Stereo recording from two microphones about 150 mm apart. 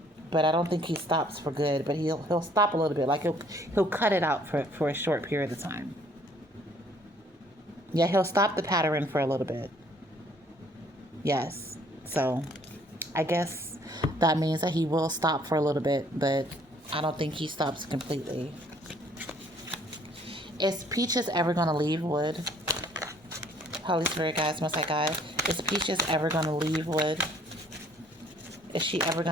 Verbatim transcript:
but I don't think he stops for good. But he'll he'll stop a little bit, like he'll he'll cut it out for for a short period of time. Yeah, he'll stop the pattern for a little bit. Yes, so I guess that means that he will stop for a little bit, but I don't think he stops completely. Is Peaches ever gonna leave Wood? Holy Spirit guys, Most High God, is Peaches ever gonna leave Wood? Is she ever gonna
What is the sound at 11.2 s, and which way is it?
A woman's voice, 20° right (ahead or behind).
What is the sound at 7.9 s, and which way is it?
A woman's voice, 20° right (ahead or behind).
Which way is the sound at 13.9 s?
25° right (ahead or behind).